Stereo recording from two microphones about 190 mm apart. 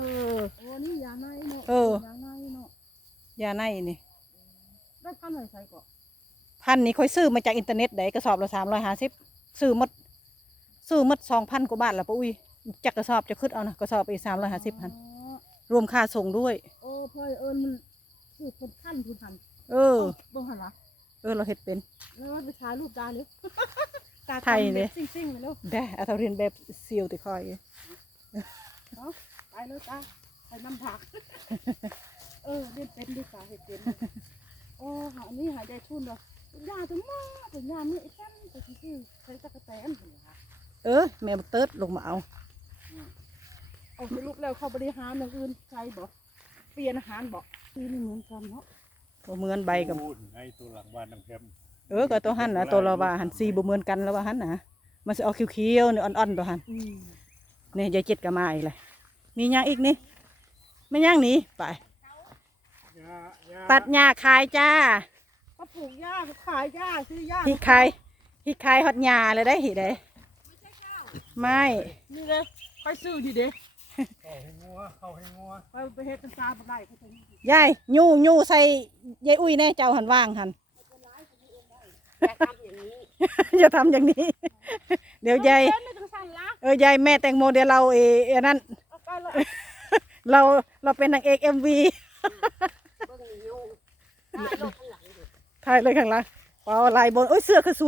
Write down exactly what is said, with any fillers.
เออโอ้นี่ยาในเนาะเออยาในเนาะยาในนี่ได้พันอะไรใส่ก่อนพันนี้ค่อยซื้อมาจากอินเทอร์เน็ตได้กระสอบละสามร้อยห้าสิบซื้อมดซื้อมดสองพันกว่าบาทละป้าอุ้ยจากกระสอบจะขึ้นเอานะกระสอบอีกสามร้อยห้าสิบพันรวมค่าส่งด้วยโอ้พ่อเอิญมันซื้อเป็นพันทุนพันเออบ้งหันละเออเราเห็ดเป็นแล้วไปถ่ายรูปได้หรือไทยเลยซิ่งๆเลยลูกได้เอาเรียนแบบเซียวติคอยเอาไปเลยจ้าไปน้ำผักเออเรียนเป็นดีกว่าเห็ดเป็นโอ้หานี่หายใจชุ่นเลยยาถึงมากถึงยาไม่แค่นแต่ที่ที่ใช้ตะกะแตนเออแม่มาเติร์ดลงมาเอาเอาไปลูกแล้วเขาบริหารอย่างอื่นใช่บอกเปลี่ยนอาหารบอกตีนี่เหมือนกันเนาะบ่เหมือนใบกับไอ้ตัวหลังบ้านน้ำเค็มเออก็ตัวหันนะตัวเราว่าหันซีบ่เหมือนกันแล้วว่าหันนะมันจะออกเขียวๆเนี่ยอ่อนๆตัวหันนี่ยายเจ็ดกับมาอีกเลยมีย่างอีกนี่ไม่ย่างนี้ไปตัดหญ้าขายจ้าก็ปลูกหญ้าขายหญ้าซื้อหญ้าที่ขายที่ขายฮอดหญ้าเลยได้หิได้ไม่ใช่ข้าวไม่นี่เลยไปซื้อดีเด้เข้าให้งัวเข้าให้งัวไปไปเฮ็ดกันซาบ่ได้เขาจะยายยูยูใส่ยายอุ้ยแน่เจ้าหันว่างหันอย่าทำอย่างนี้อย่าทำอย่างนี้เดี๋ยวยายเออยายแม่แตงโมเดี๋ยวเราเออนั่นเราเราเป็นนางเอกเอ็มวีถ่ายเลยข้างหลังเปล่าลายบนโอ้ยเสื้อคือ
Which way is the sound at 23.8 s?
55° left (ahead or behind).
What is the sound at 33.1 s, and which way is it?
Speech, 10° right (ahead or behind).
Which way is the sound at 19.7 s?
5° right (ahead or behind).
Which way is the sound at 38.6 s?
20° right (ahead or behind).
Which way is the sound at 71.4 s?
5° right (ahead or behind).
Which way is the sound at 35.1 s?
10° left (ahead or behind).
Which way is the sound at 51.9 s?
Centre (ahead or behind).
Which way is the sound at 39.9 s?
20° right (ahead or behind).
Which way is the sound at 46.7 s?
10° left (ahead or behind).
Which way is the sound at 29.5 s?
5° left (ahead or behind).